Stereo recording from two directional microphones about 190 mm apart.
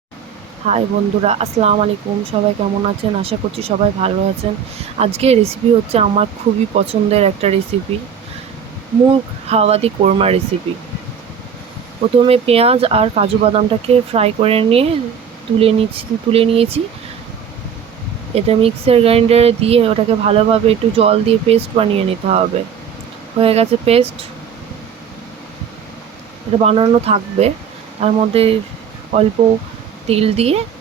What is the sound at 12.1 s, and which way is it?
Speech, 30° right (ahead or behind).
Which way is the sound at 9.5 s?
30° right (ahead or behind).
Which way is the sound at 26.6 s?
30° right (ahead or behind).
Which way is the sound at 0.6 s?
35° right (ahead or behind).